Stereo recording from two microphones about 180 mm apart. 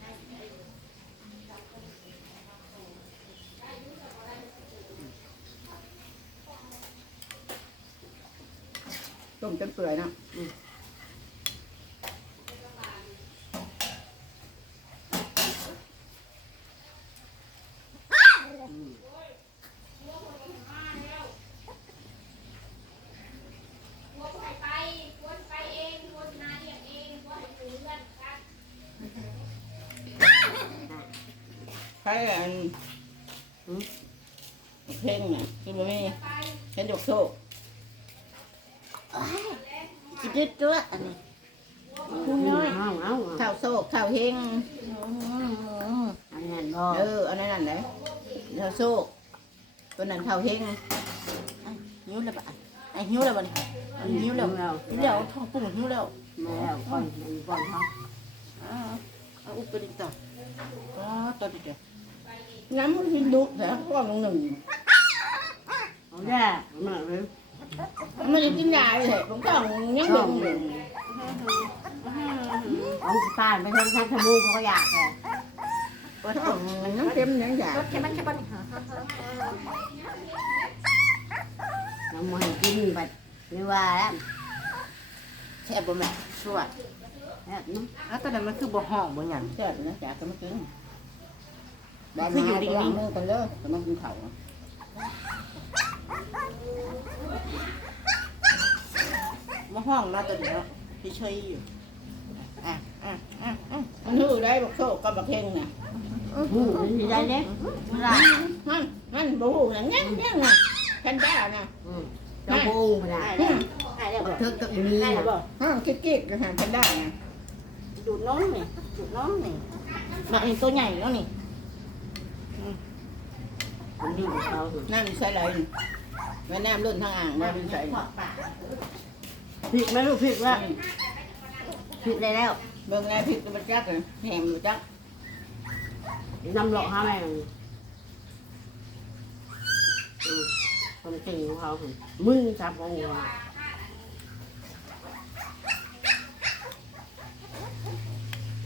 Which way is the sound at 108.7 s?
25° right (ahead or behind).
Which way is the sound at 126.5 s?
25° right (ahead or behind).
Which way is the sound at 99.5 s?
25° right (ahead or behind).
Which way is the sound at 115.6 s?
25° right (ahead or behind).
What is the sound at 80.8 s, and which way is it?
Dog, centre (ahead or behind).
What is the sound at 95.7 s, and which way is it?
Dog, centre (ahead or behind).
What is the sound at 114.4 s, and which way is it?
A woman's voice, 15° left (ahead or behind).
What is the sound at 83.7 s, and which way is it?
Speech, 15° left (ahead or behind).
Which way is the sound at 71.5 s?
10° right (ahead or behind).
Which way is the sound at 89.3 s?
25° right (ahead or behind).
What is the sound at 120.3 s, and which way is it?
A child's voice, 35° right (ahead or behind).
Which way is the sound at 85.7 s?
25° right (ahead or behind).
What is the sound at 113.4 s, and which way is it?
A woman's voice, 30° right (ahead or behind).